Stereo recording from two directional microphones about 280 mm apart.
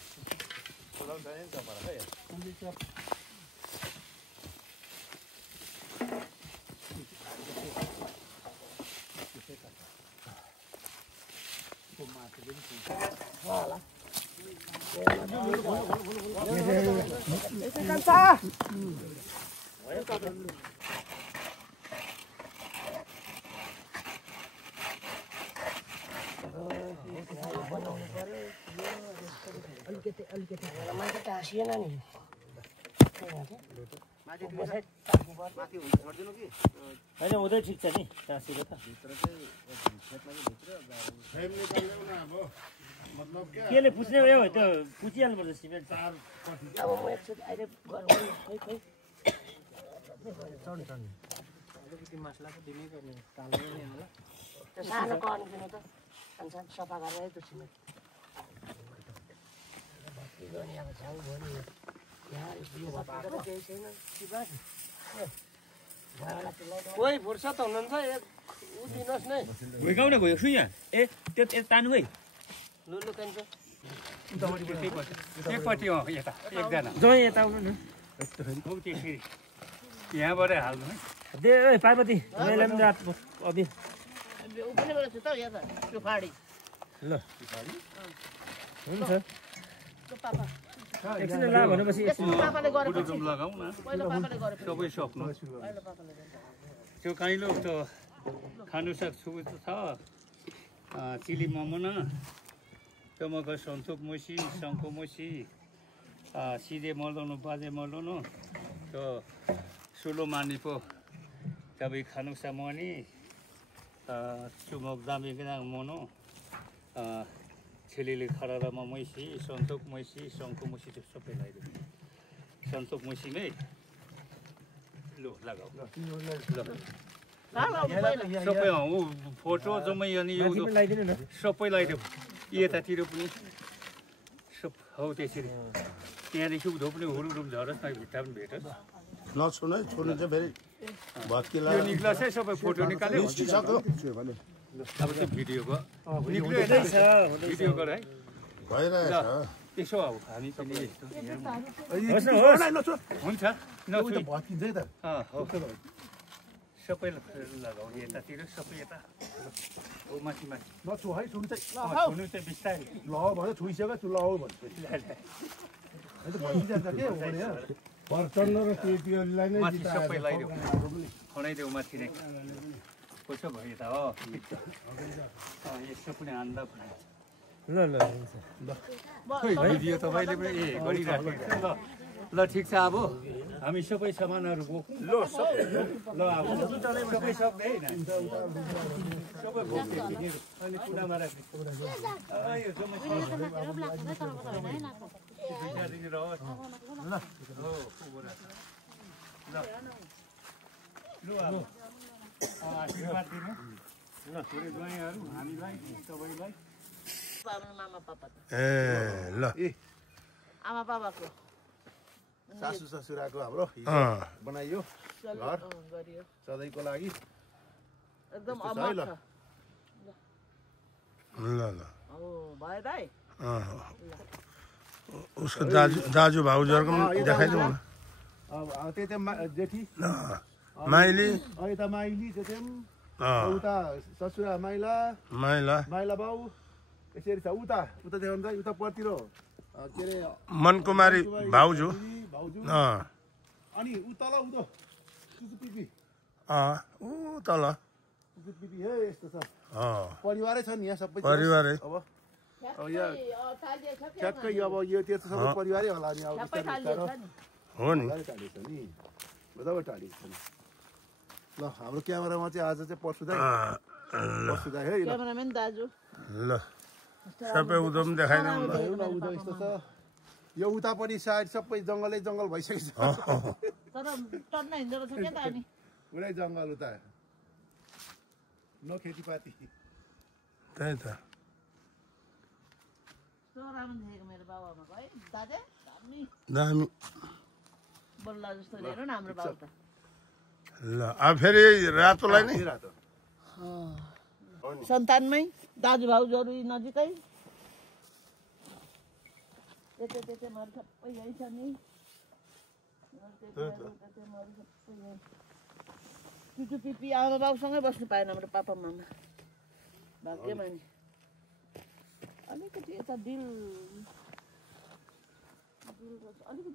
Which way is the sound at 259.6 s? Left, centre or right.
Centre.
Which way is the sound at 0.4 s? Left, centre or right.
Centre.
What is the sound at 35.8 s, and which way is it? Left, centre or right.
Speech, left.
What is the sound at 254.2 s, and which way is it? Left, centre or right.
Speech, centre.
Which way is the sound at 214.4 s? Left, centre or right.
Centre.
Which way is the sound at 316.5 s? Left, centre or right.
Centre.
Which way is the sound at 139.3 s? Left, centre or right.
Centre.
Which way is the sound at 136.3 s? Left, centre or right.
Centre.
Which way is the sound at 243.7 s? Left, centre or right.
Left.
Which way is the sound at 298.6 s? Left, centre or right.
Right.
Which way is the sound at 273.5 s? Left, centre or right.
Right.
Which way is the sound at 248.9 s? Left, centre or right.
Centre.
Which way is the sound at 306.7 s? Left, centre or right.
Right.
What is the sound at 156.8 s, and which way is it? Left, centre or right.
Speech, centre.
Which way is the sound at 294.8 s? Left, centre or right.
Right.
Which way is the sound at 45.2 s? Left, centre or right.
Left.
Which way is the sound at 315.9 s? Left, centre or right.
Centre.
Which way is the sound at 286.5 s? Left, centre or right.
Centre.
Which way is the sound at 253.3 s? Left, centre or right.
Centre.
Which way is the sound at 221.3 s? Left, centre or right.
Centre.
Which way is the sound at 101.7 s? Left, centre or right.
Right.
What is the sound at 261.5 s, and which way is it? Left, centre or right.
Speech, centre.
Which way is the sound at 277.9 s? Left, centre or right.
Centre.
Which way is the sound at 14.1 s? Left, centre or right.
Centre.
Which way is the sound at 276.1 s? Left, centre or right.
Right.